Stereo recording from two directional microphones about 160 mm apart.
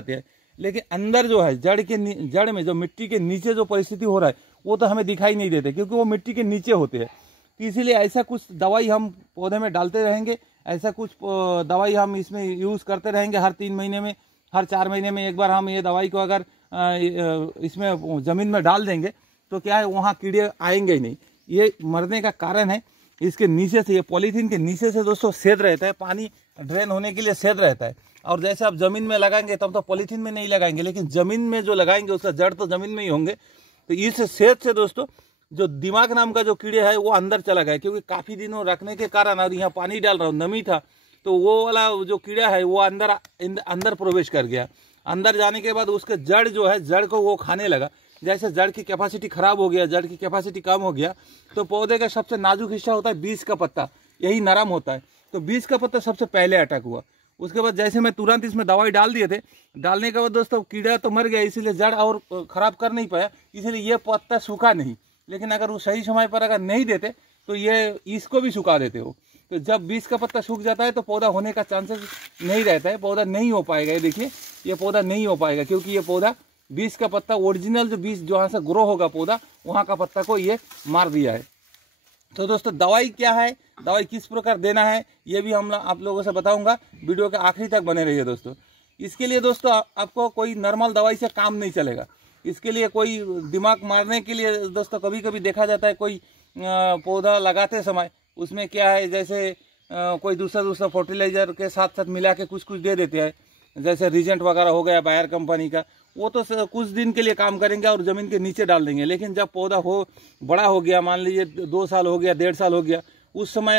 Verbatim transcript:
है, लेकिन अंदर जो है जड़ के जड़ में जो मिट्टी के नीचे जो परिस्थिति हो रहा है वो तो हमें दिखाई नहीं देते, क्योंकि वो मिट्टी के नीचे होते हैं। इसीलिए ऐसा कुछ दवाई हम पौधे में डालते रहेंगे, ऐसा कुछ दवाई हम इसमें यूज़ करते रहेंगे। हर तीन महीने में, हर चार महीने में एक बार हम ये दवाई को अगर इसमें ज़मीन में डाल देंगे तो क्या है, वहाँ कीड़े आएंगे ही नहीं। ये मरने का कारण है इसके नीचे से, ये पॉलीथीन के नीचे से दोस्तों छेद रहता है, पानी ड्रेन होने के लिए छेद रहता है। और जैसे आप ज़मीन में लगाएंगे तब तो पॉलीथीन में नहीं लगाएंगे, लेकिन ज़मीन में जो लगाएंगे उसका जड़ तो ज़मीन में ही होंगे। तो इस छेद से दोस्तों जो दिमाग नाम का जो कीड़े है वो अंदर चला गया, क्योंकि काफ़ी दिनों रखने के कारण, और यहाँ पानी डाल रहा हूँ, नमी था, तो वो वाला जो कीड़ा है वो अंदर अंदर प्रवेश कर गया। अंदर जाने के बाद उसके जड़ जो है, जड़ को वो खाने लगा। जैसे जड़ की कैपेसिटी खराब हो गया, जड़ की कैपेसिटी कम हो गया, तो पौधे का सबसे नाजुक हिस्सा होता है बीज का पत्ता, यही नरम होता है। तो बीज का पत्ता सबसे पहले अटैक हुआ। उसके बाद जैसे मैं तुरंत इसमें दवाई डाल दिए थे, डालने के बाद दोस्तों कीड़ा तो मर गया, इसीलिए जड़ और खराब कर नहीं पाया, इसलिए ये पत्ता सूखा नहीं। लेकिन अगर वो सही समय पर अगर नहीं देते तो ये इसको भी सुखा देते हो। तो जब बीज का पत्ता सूख जाता है तो पौधा होने का चांसेस नहीं रहता है, पौधा नहीं हो पाएगा। ये देखिए, ये पौधा नहीं हो पाएगा, क्योंकि ये पौधा बीज का पत्ता, ओरिजिनल जो बीज जहाँ से ग्रो होगा पौधा, वहाँ का पत्ता को ये मार दिया है। तो दोस्तों दवाई क्या है, दवाई किस प्रकार देना है, ये भी हम आप लोगों से बताऊंगा। वीडियो के आखिरी तक बने रहिए दोस्तों। इसके लिए दोस्तों आ, आपको कोई नॉर्मल दवाई से काम नहीं चलेगा। इसके लिए कोई दिमाग मारने के लिए दोस्तों कभी कभी देखा जाता है, कोई पौधा लगाते समय उसमें क्या है, जैसे आ, कोई दूसरा दूसरा फर्टिलाइजर के साथ साथ मिला के कुछ कुछ दे देते हैं, जैसे रीजेंट वगैरह हो गया बायर कंपनी का, वो तो कुछ दिन के लिए काम करेंगे और ज़मीन के नीचे डाल देंगे। लेकिन जब पौधा हो बड़ा हो गया, मान लीजिए दो साल हो गया, डेढ़ साल हो गया, उस समय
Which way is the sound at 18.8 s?
10° right (ahead or behind).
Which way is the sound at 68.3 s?
35° right (ahead or behind).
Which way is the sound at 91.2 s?
35° right (ahead or behind).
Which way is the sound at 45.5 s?
35° right (ahead or behind).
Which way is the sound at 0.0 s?
55° right (ahead or behind).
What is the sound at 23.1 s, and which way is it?
Speech, 25° right (ahead or behind).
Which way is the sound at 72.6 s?
40° right (ahead or behind).